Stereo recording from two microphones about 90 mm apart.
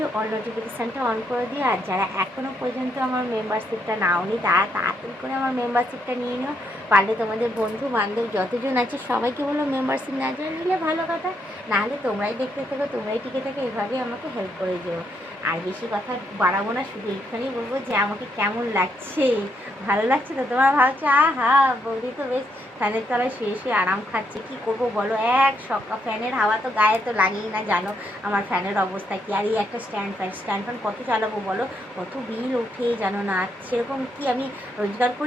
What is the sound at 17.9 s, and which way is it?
A woman's voice, 25° right (ahead or behind).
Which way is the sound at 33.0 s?
20° right (ahead or behind).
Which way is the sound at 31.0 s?
20° right (ahead or behind).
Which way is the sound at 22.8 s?
20° right (ahead or behind).